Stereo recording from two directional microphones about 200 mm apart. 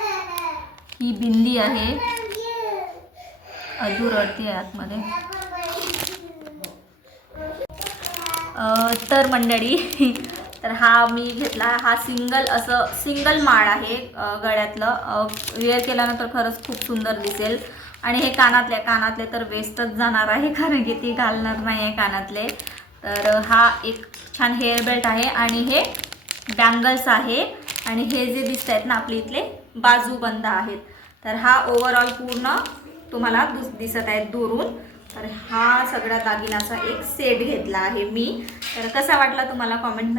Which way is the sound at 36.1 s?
10° left (ahead or behind).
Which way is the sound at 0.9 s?
15° left (ahead or behind).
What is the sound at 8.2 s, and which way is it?
Music, 10° left (ahead or behind).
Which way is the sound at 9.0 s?
10° left (ahead or behind).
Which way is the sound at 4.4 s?
10° left (ahead or behind).